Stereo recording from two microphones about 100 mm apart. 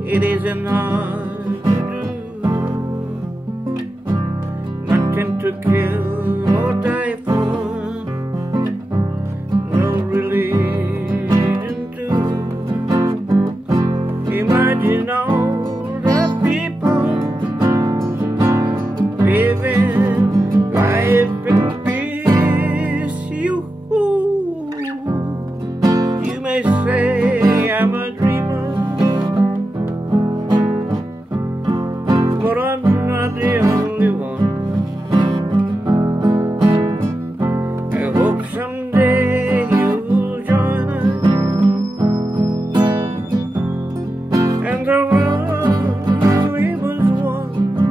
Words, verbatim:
It isn't hard to do, nothing to kill or die for, no religion too. Imagine all the people living life in peace. You, you may say I'm a dreamer, but I'm not the only one. I hope someday you'll join us, and the world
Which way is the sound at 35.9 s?
35° right (ahead or behind).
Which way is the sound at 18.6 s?
55° right (ahead or behind).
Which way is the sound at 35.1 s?
50° right (ahead or behind).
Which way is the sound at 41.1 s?
50° right (ahead or behind).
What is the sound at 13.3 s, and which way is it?
Music, 35° right (ahead or behind).